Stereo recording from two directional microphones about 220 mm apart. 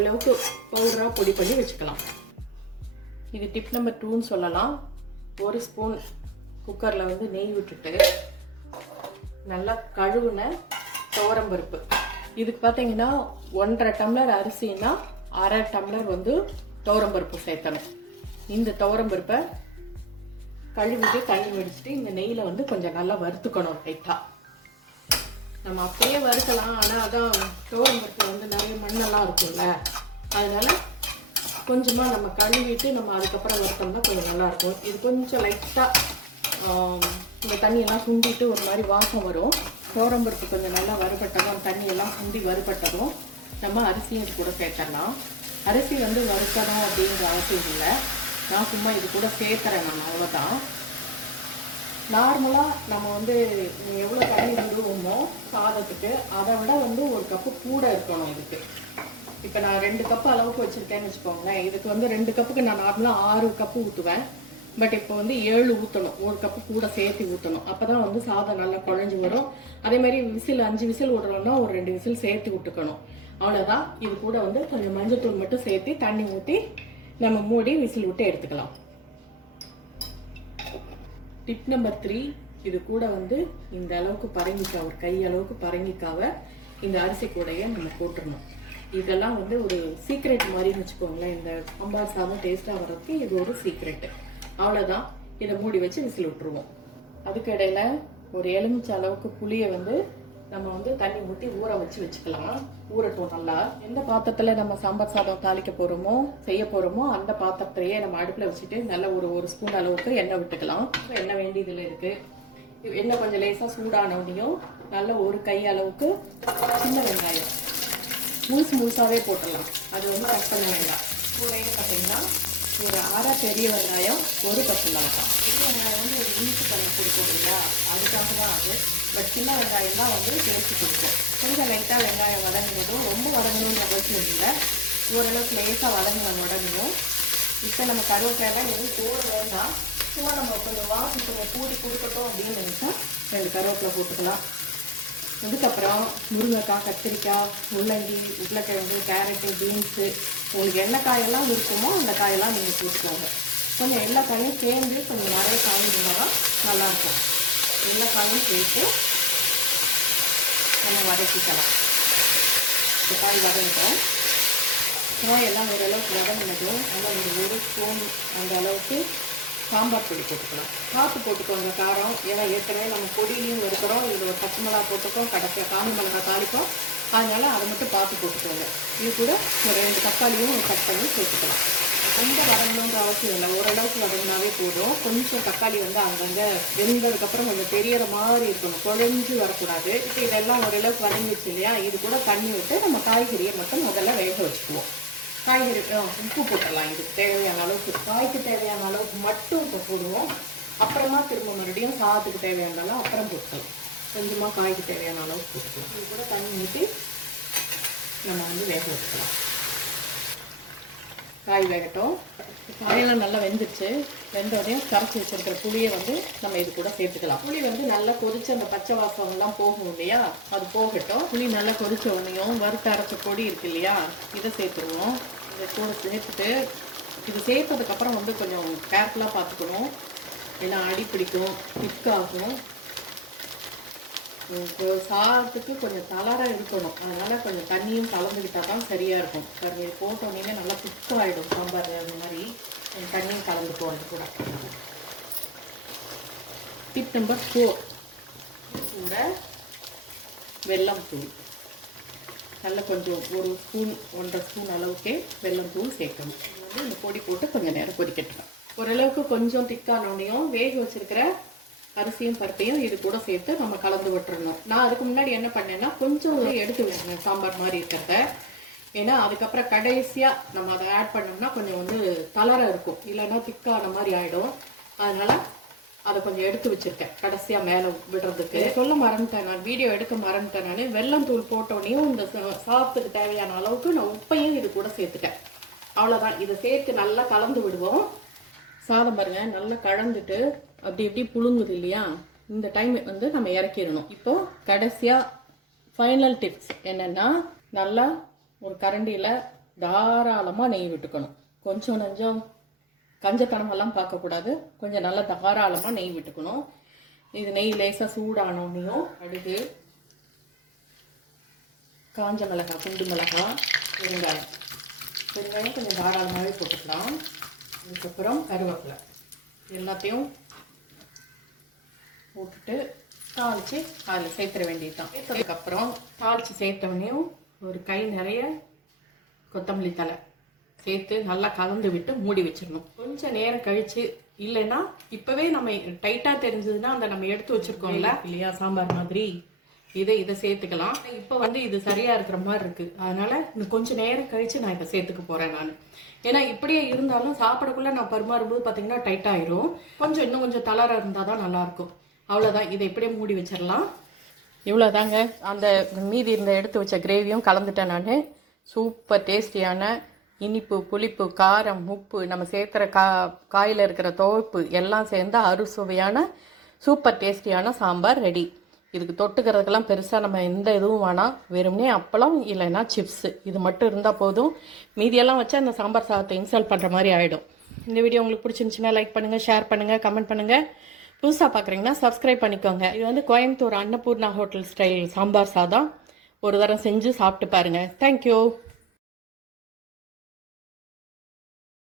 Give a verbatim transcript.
அளவுக்கு பவுடராக பொடி பண்ணி வச்சுக்கலாம். இது டிப் நம்பர் டூன்னு சொல்லலாம். ஒரு ஸ்பூன் குக்கரில் வந்து நெய் விட்டுட்டு நல்லா கழுவுன துவரம்பருப்பு, இதுக்கு பார்த்தீங்கன்னா ஒன்றரை டம்ளர் அரிசின்னா அரை டம்ளர் வந்து துவரம்பருப்பு சேர்த்தணும். இந்த துவரம்பருப்பை கழுவிட்டு தண்ணி வடிச்சிட்டு இந்த நெய்யில் வந்து கொஞ்சம் நல்லா வறுத்துக்கணும் டைட்டாக. நம்ம அப்படியே வறுக்கலாம், ஆனால் அதான் துவரம்பருப்பு வந்து நிறைய மண்ணெல்லாம் இருக்கும்ல, அதனால கொஞ்சமாக நம்ம கழுவிட்டு நம்ம அதுக்கப்புறம் வறுத்தோம்னா கொஞ்சம் நல்லாயிருக்கும். இது கொஞ்சம் லைட்டாக இந்த தண்ணியெல்லாம் சுண்டிட்டு ஒரு மாதிரி வாசம் வரும். துவரம்பருப்பு கொஞ்சம் நல்லா வறுபட்டதும் தண்ணியெல்லாம் சுண்டி வறுபட்டதும் நம்ம அரிசியும் இது கூட சேர்த்துடலாம். அரிசி வந்து வறுக்கணும் அப்படிங்கிற அவசியம் இல்லை, நான் சும்மா இது கூட சேர்த்துறேன். நம்ம அவ்வளோதான். நார்மலாக நம்ம வந்து எவ்வளோ தண்ணி விடுவோமோ சாதத்துக்கு அதை விட வந்து ஒரு கப்பு கூட இருக்கணும் இதுக்கு. இப்போ நான் ரெண்டு கப்பு அளவுக்கு வச்சுருக்கேன்னு வச்சுக்கோங்களேன். இதுக்கு வந்து ரெண்டு கப்புக்கு நான் நார்மலாக ஆறு கப்பு ஊற்றுவேன். பட் இப்போ வந்து ஏழு ஊற்றணும், ஒரு கப்பு கூட சேர்த்து ஊற்றணும். அப்போ தான் வந்து சாதம் நல்லா குழஞ்சி வரும். அதேமாதிரி விசில் அஞ்சு விசில் விடுறோம்னா ஒரு ரெண்டு விசில் சேர்த்து விட்டுக்கணும். அவ்வளோதான். இது கூட வந்து கொஞ்சம் மஞ்சத்தூள் மட்டும் சேர்த்து தண்ணி ஊற்றி நம்ம மூடி விசில் விட்டு எடுத்துக்கலாம். டிப் நம்பர் த்ரீ, இது கூட வந்து இந்த அளவுக்கு பரங்கிக்காய், ஒரு கை அளவுக்கு பரங்கிக்காவை இந்த அரிசி கூடையே நம்ம போட்டுடணும். இதெல்லாம் வந்து ஒரு சீக்ரெட் மாதிரின்னு வச்சுக்கோங்களேன். இந்த சாம்பார் சாதம் டேஸ்ட்டாக வர்றதுக்கு இது ஒரு சீக்ரெட்டு. அவ்வளோதான். இதை மூடி வச்சு விசில் விட்டுருவோம். அதுக்கு இடையில ஒரு எலுமிச்சை அளவுக்கு புளியை வந்து நம்ம வந்து தண்ணி ஊற்றி ஊற வச்சு வச்சுக்கலாம். ஊறட்டும் நல்லா. எந்த பாத்திரத்தில் நம்ம சாம்பார் சாதம் தாளிக்க போகிறோமோ செய்ய போகிறோமோ அந்த பாத்திரத்தையே நம்ம அடுப்பில் வச்சுட்டு நல்லா ஒரு ஒரு ஸ்பூன் அளவுக்கு எண்ணெய் விட்டுக்கலாம். எண்ணெய் வேண்டியதில் இருக்குது. எண்ணெய் கொஞ்சம் லேசாக சூடானோடையும் நல்ல ஒரு கை அளவுக்கு சின்ன வெங்காயம் முழுசு முழுசாகவே போட்டுடலாம். அது வந்து கட் பண்ண வேண்டாம். கூடையே பார்த்தீங்கன்னா ஒரு அரை பெரிய வெங்காயம், ஒரு பச்சை மிளகாய். பெரிய வெங்காயம் வந்து ஒரு இனிப்பு தண்ணி கொடுக்கும் இல்லையா, அதுக்காக தான் அது. பட் சின்ன வெங்காயம் தான் வந்து டேஸ்ட்டு கொடுக்கும். கொஞ்சம் லைட்டாக வெங்காயம் வதங்கினதும் ரொம்ப வதங்கணும்னு அவசியம் இல்லை, ஓரளவுக்கு லேசாக வதங்கின உடனேயும் இப்போ நம்ம கருவேப்பிலை எதுவும் போட வேண்டாம். சும்மா நம்ம கொஞ்சம் வாசம் கொஞ்சம் கூட்டி கொடுக்கட்டும் அப்படின்னு நினச்சா ரெண்டு கருவேப்பிலை போட்டுக்கலாம். அதுக்கப்புறம் முருங்கைக்காய், கத்திரிக்காய், முள்ளங்கி, உருளைக்கிழங்கு, கேரட்டு, பீன்ஸு, உங்களுக்கு என்ன காயெல்லாம் இருக்குமோ அந்த காயெல்லாம் நீங்கள் போட்டுக்கோங்க. கொஞ்சம் எல்லா காயும் சேர்ந்து கொஞ்சம் நிறைய காய் இருந்தால் நல்லாயிருக்கும். எல்லா காயும் சேர்த்து நம்ம வதக்கிக்கலாம். இப்போ காய் வதங்கிட்டோம். காய் எல்லாம் ஓரளவுக்கு வதங்கினதும் நல்லா ஒரு ஒரு ஸ்பூன் அந்த அளவுக்கு சாம்பார் பொடி போட்டுக்கலாம். பார்த்து போட்டுக்கோங்க காரம். ஏன்னா ஏற்கனவே நம்ம பொடியிலையும் இருக்கிறோம், இதில் ஒரு பச்சை மிளகா போட்டுக்கோம், கடைசியாக காஞ்சி மிளகா தாளிப்போம். அதனால் அதை மட்டும் பார்த்து போட்டுக்கோங்க. இது கூட ஒரு ரெண்டு தக்காளியும் கட் பண்ணி சேர்த்துக்கலாம். ரொம்ப வதங்கணுன்ற அவசியம் இல்லை, ஓரளவுக்கு வதங்கினாவே போதும். கொஞ்சம் தக்காளி வந்து அங்கங்கே வெந்ததுக்கப்புறம் கொஞ்சம் தெரியற மாதிரி இருக்கணும், குழஞ்சி வரக்கூடாது. இப்போ இதெல்லாம் ஓரளவுக்கு வதங்கிடுச்சு இல்லையா, இது கூட தண்ணி விட்டு நம்ம காய்கறியை மட்டும் முதல்ல வேக வச்சுக்குவோம். காய்கறி உப்பு போட்டுடலாம். இதுக்கு தேவையான அளவுக்கு, காய்க்கு தேவையான அளவுக்கு மட்டும் இப்போ போடுவோம். அப்புறமா திரும்ப மறுபடியும் சாதத்துக்கு தேவையானாலும் அப்புறம் போட்டுக்கலாம். கொஞ்சமாக காய்க்கு தேவையான அளவுக்கு போட்டுக்கலாம். இது கூட தண்ணி ஊற்றி நம்ம வந்து வேக வச்சுக்கலாம். காய் வேகட்டும். காயெல்லாம் நல்லா வெந்துடுச்சு. வெந்தோடனே கரைச்சி வச்சிருக்கிற புளியை வந்து நம்ம இது கூட சேர்த்துக்கலாம். புளி வந்து நல்லா கொதிச்சு அந்த பச்சை வாசம்லாம் போகும் இல்லையா, அது போகட்டும். புளி நல்லா கொதிச்ச உடனேயும் வறுத்து அரைச்ச பொடி இருக்கு இல்லையா, இதை சேர்த்துருவோம். இதை கூட சேர்த்துட்டு இது சேர்த்ததுக்கப்புறம் வந்து கொஞ்சம் கேர்ஃபுல்லாக பார்த்துக்கணும், ஏன்னா அடி பிடிக்கும், திக்காகும். சாதத்துக்கு கொஞ்சம் தளராக இருக்கணும், அதனால் கொஞ்சம் தண்ணியும் கலந்துக்கிட்டால் தான் சரியாக இருக்கும். கறி போட்டோன்னே நல்லா திக்காகிடும் சாம்பார். அந்த மாதிரி தண்ணியும் கலந்து போகிறது கூட. டிப் நம்பர் ஃபோர், கூட வெல்லம் தூள் நல்லா கொஞ்சம் ஒரு ஸ்பூன் ஒன்றரை ஸ்பூன் அளவுக்கு வெல்லம் தூள் சேர்க்கணும். வந்து இந்த பொடி போட்டு கொஞ்சம் நேரம் கொதிக்கட்டலாம். ஓரளவுக்கு கொஞ்சம் திக்கானோடையும் வேக வச்சிருக்கிற அரிசியும் பருப்பையும் இது கூட சேர்த்து நம்ம கலந்து விட்டுறணும். நான் அதுக்கு முன்னாடி என்ன பண்ணேன்னா கொஞ்சம் எடுத்து விடுறேன் சாம்பார் மாதிரி இருக்கிறத, ஏன்னா அதுக்கப்புறம் கடைசியாக நம்ம அதை ஆட் பண்ணோம்னா கொஞ்சம் வந்து கலராக இருக்கும், இல்லைன்னா திக்கான மாதிரி ஆகிடும். அதனால் அதை கொஞ்சம் எடுத்து வச்சுருக்கேன் கடைசியாக மேலே விடுறதுக்கு. சொல்ல மறந்துட்டேன், நான் வீடியோ எடுக்க மறந்துட்டேன். நான் வெல்லம் தூள் போட்டோடனையும் இந்த சாதத்துக்கு தேவையான அளவுக்கு நான் உப்பையும் இது கூட சேர்த்துட்டேன். அவ்வளோதான். இதை சேர்த்து நல்லா கலந்து விடுவோம். சாதம் பாருங்க நல்லா கலந்துட்டு அப்படி இப்படி புழுங்குது இல்லையா, இந்த டைம் வந்து நம்ம இறக்கிடணும். இப்போ கடைசியாக ஃபைனல் டிப்ஸ் என்னென்னா, நல்லா ஒரு கரண்டியில் தாராளமாக நெய் விட்டுக்கணும். கொஞ்சம் நஞ்சம் கஞ்சத்தனமெல்லாம் பார்க்கக்கூடாது, கொஞ்சம் நல்லா தாராளமாக நெய் விட்டுக்கணும். இது நெய் லேசாக சூடானோன்னையும் அடுத்து காஞ்ச மிளகாய், குண்டு மிளகாய், வெங்காயம் வெங்காயம் கொஞ்சம் தாராளமாகவே போட்டுக்கலாம். அதுக்கப்புறம் கருவேப்பிலை எல்லாத்தையும் போட்டுட்டு தாளித்து அதில் சேர்த்துற வேண்டியது தான். சேர்த்ததுக்கப்புறம் தாளித்து சேர்த்தவனையும் ஒரு கை நிறைய கொத்தமல்லி தலை சேர்த்து நல்லா கலந்து விட்டு மூடி வச்சிடணும். கொஞ்சம் நேரம் கழித்து, இல்லைன்னா இப்போவே நம்ம டைட்டாக தெரிஞ்சதுன்னா அந்த நம்ம எடுத்து வச்சுருக்கோம்ல இல்லையா சாம்பார் மாதிரி, இதை இதை சேர்த்துக்கலாம். இப்போ வந்து இது சரியாக இருக்கிற மாதிரி இருக்குது, அதனால் இன்னும் கொஞ்சம் நேரம் கழித்து நான் இதை சேர்த்துக்க போகிறேன் நான். ஏன்னா இப்படியே இருந்தாலும் சாப்பிடக்குள்ளே நான் பரிமாறும்போது பார்த்தீங்கன்னா டைட் ஆயிரும். கொஞ்சம் இன்னும் கொஞ்சம் தளராக இருந்தால் தான் நல்லாயிருக்கும். அவ்வளோதான், இதை இப்படியே மூடி வச்சிடலாம். இவ்வளோதாங்க. அந்த மீதி இருந்த எடுத்து வச்ச கிரேவியும் கலந்துட்டேன் நான். சூப்பர் டேஸ்டியான இனிப்பு, புளிப்பு, காரம், உப்பு, நம்ம சேர்த்துற கா காயில் இருக்கிற துவப்பு எல்லாம் சேர்ந்து அறுசுவையான சூப்பர் டேஸ்டியான சாம்பார் ரெடி. இதுக்கு தொட்டுக்கிறதுக்கெல்லாம் பெருசாக நம்ம எந்த இதுவும் வேணாம், வெறும்னே அப்பளம் இல்லைன்னா சிப்ஸு, இது மட்டும் இருந்தால் போதும். மீதியெல்லாம் வச்சா அந்த சாம்பார் சாதத்தை இன்ஸ்டால் பண்ணுற மாதிரி ஆகிடும். இந்த வீடியோ உங்களுக்கு பிடிச்சிருந்துச்சுன்னா லைக் பண்ணுங்கள், ஷேர் பண்ணுங்கள், கமெண்ட் பண்ணுங்கள். புதுசாக பார்க்குறீங்கன்னா சப்ஸ்கிரைப் பண்ணிக்கோங்க. இது வந்து கோயம்புத்தூர் அன்னபூர்ணா ஹோட்டல் ஸ்டைல் சாம்பார் சாதம். ஒரு தரம் செஞ்சு சாப்பிட்டு பாருங்கள். தேங்க்யூ.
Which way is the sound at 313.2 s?
55° left (ahead or behind).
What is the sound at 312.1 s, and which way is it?
Speech, 35° left (ahead or behind).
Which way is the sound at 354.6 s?
25° right (ahead or behind).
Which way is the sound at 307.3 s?
30° left (ahead or behind).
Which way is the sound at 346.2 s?
50° left (ahead or behind).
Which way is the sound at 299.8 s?
30° left (ahead or behind).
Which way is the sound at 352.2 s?
50° left (ahead or behind).